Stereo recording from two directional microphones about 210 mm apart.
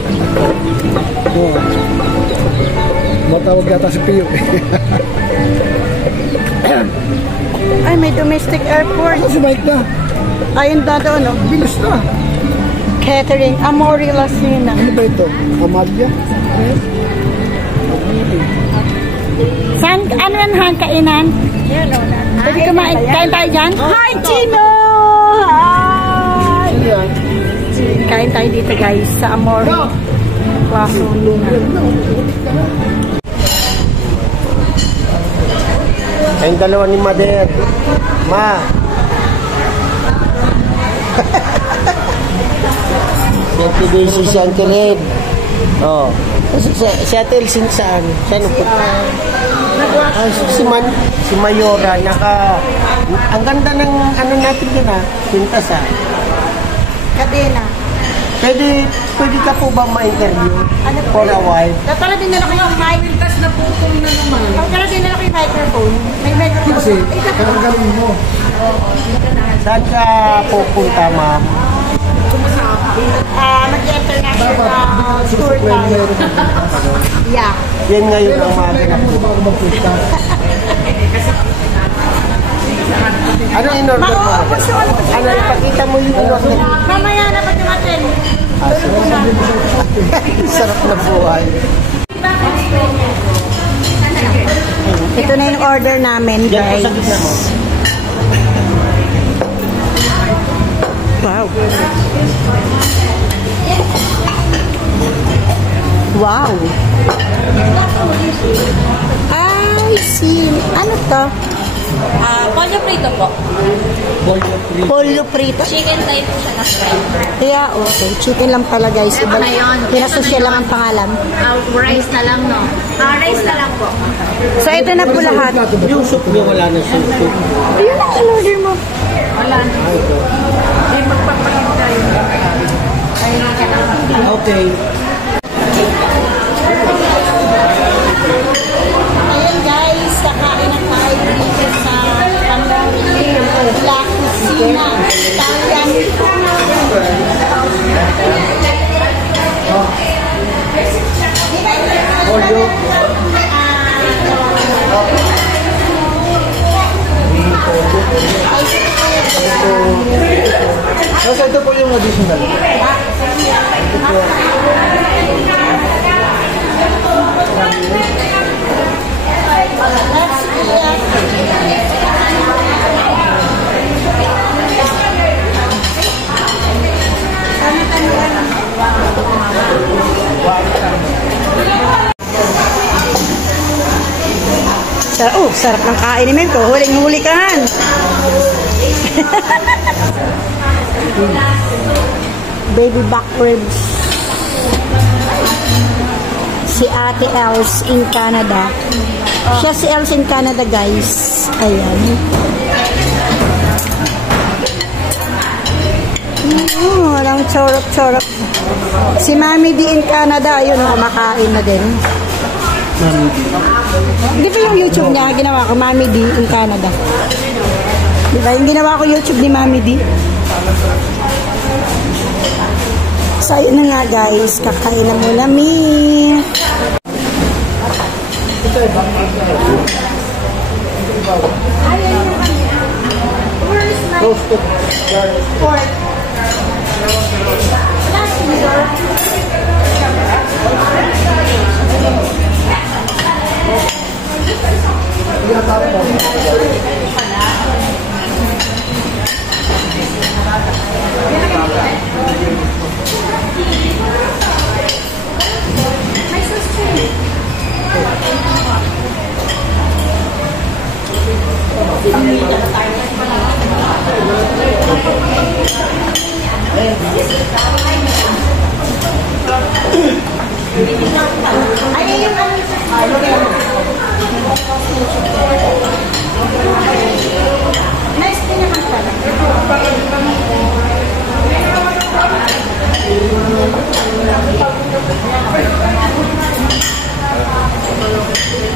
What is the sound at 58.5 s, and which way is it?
Speech, 10° right (ahead or behind).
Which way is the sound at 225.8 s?
15° left (ahead or behind).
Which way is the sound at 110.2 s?
15° left (ahead or behind).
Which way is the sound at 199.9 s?
20° left (ahead or behind).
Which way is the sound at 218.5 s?
15° left (ahead or behind).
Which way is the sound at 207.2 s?
15° left (ahead or behind).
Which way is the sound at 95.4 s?
10° left (ahead or behind).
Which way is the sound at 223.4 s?
15° left (ahead or behind).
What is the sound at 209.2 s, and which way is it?
A woman's voice, 15° left (ahead or behind).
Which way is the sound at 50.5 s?
15° right (ahead or behind).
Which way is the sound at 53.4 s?
10° right (ahead or behind).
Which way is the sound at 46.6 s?
30° right (ahead or behind).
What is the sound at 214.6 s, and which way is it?
Speech, 25° left (ahead or behind).